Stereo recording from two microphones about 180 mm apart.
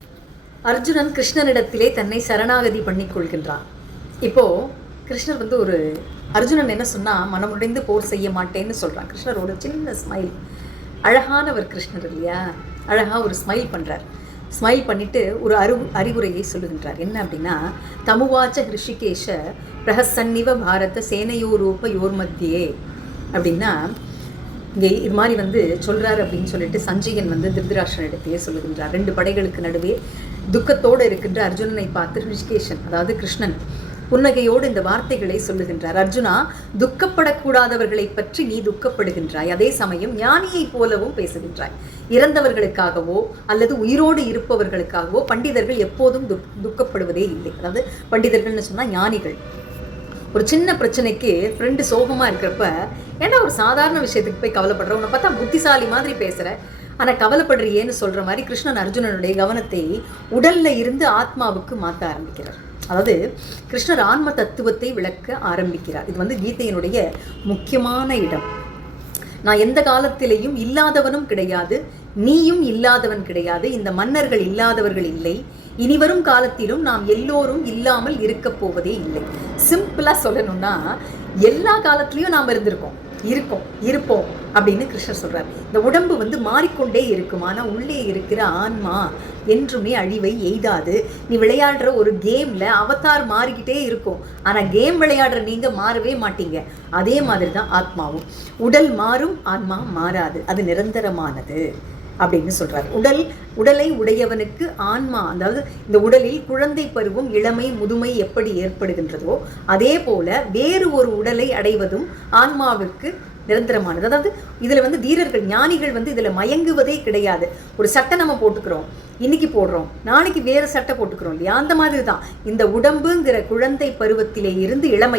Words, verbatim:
அர்ஜுனன் கிருஷ்ணனிடத்திலே தன்னை சரணாகதி பண்ணி கொள்கின்றான். இப்போது கிருஷ்ணர் வந்து ஒரு அர்ஜுனன் என்ன சொன்னால், மனமுடைந்து போர் செய்ய மாட்டேன்னு சொல்கிறான். கிருஷ்ணர் ஒரு சின்ன ஸ்மைல், அழகானவர் கிருஷ்ணர் இல்லையா, அழகாக ஒரு ஸ்மைல் பண்ணுறார். ஸ்மைல் பண்ணிவிட்டு ஒரு அறி அறிவுரையை சொல்லுகின்றார். என்ன அப்படின்னா, தமுவாச்ச ஹிருஷிகேஷ பிரஹசன்னிவ பாரத சேனையோரூப யோர் மத்தியே அப்படின்னா, இங்கே இது மாதிரி வந்து சொல்கிறார் அப்படின்னு சொல்லிட்டு சஞ்சயன் வந்து திருதராஷ்டிரன் இடத்தையே சொல்லுகின்றார். ரெண்டு படைகளுக்கு நடுவே துக்கத்தோடு இருக்கின்ற அர்ஜுனனை பார்த்து ரிஷிகேஷன், அதாவது கிருஷ்ணன், புன்னகையோடு இந்த வார்த்தைகளை சொல்லுகின்றார். அர்ஜுனா, துக்கப்படக்கூடாதவர்களை பற்றி நீ துக்கப்படுகின்றாய், அதே சமயம் ஞானியை போலவும் பேசுகின்றாய். இறந்தவர்களுக்காகவோ அல்லது உயிரோடு இருப்பவர்களுக்காகவோ பண்டிதர்கள் எப்போதும் துக் துக்கப்படுவதே இல்லை. அதாவது பண்டிதர்கள்னு சொன்னால் ஞானிகள். ஒரு சின்ன பிரச்சனைக்கு ஃப்ரெண்டு சோகமாக இருக்கிறப்ப, ஏன்னா ஒரு சாதாரண விஷயத்துக்கு போய் கவலைப்படுற, உன்னை பார்த்தா புத்திசாலி மாதிரி பேசுகிற, ஆனால் கவலைப்படுறியேன்னு சொல்கிற மாதிரி கிருஷ்ணன் அர்ஜுனனுடைய கவனத்தை உடலில் இருந்து ஆத்மாவுக்கு மாற்ற ஆரம்பிக்கிறார். அதாவது கிருஷ்ணர் ஆன்ம தத்துவத்தை விளக்க ஆரம்பிக்கிறார். இது வந்து கீதையினுடைய முக்கியமான இடம். நான் எந்த காலத்திலேயும் இல்லாதவனும் கிடையாது, நீயும் இல்லாதவன் கிடையாது, இந்த மன்னர்கள் இல்லாதவர்கள் இல்லை, இனிவரும் காலத்திலும் நாம் எல்லோரும் இல்லாமல் இருக்க போவதே இல்லை. சிம்பிளாக சொல்லணும்னா, எல்லா காலத்திலையும் நாம் இருந்திருக்கோம், இருக்கோம், இருப்போம் அப்படின்னு கிருஷ்ணர் சொல்கிறார். இந்த உடம்பு வந்து மாறிக்கொண்டே இருக்கும், ஆனால் உள்ளே இருக்கிற ஆன்மா என்றுமே அழிவை எய்தாது. நீ விளையாடுற ஒரு கேமில் அவதார் மாறிக்கிட்டே இருக்கும், ஆனால் கேம் விளையாடுற நீங்கள் மாறவே மாட்டீங்க. அதே மாதிரி தான் ஆத்மாவும். உடல் மாறும், ஆன்மா மாறாது, அது நிரந்தரமானது அப்படின்னு சொல்கிறார். உடல் உடலை உடையவனுக்கு ஆன்மா, அதாவது இந்த உடலில் குழந்தை பருவம், இளமை, முதுமை எப்படி ஏற்படுகின்றதோ அதே போல வேறு ஒரு உடலை அடைவதும் ஆன்மாவிற்கு நிரந்தரமானது. அதாவது இதில் வந்து தீரர்கள், ஞானிகள் வந்து இதில் மயங்குவதே கிடையாது. ஒரு சட்டை நம்ம போட்டுக்கிறோம், இன்னைக்கு போடுறோம், நாளைக்கு வேறு சட்டை போட்டுக்கிறோம் இல்லையா, அந்த மாதிரி தான் இந்த உடம்புங்கிற குழந்தை பருவத்திலே இருந்து இளமை,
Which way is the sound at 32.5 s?
20° left (ahead or behind).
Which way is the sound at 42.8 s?
20° left (ahead or behind).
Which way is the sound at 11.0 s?
20° left (ahead or behind).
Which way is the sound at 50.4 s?
20° left (ahead or behind).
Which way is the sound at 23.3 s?
20° left (ahead or behind).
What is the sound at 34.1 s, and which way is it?
A woman's voice, 25° left (ahead or behind).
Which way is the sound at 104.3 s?
15° left (ahead or behind).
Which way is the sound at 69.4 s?
15° left (ahead or behind).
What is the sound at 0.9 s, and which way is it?
A woman's voice, 20° left (ahead or behind).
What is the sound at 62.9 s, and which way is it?
A woman's voice, 15° left (ahead or behind).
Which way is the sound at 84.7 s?
20° left (ahead or behind).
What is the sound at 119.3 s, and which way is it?
A woman's voice, 10° left (ahead or behind).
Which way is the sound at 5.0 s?
15° left (ahead or behind).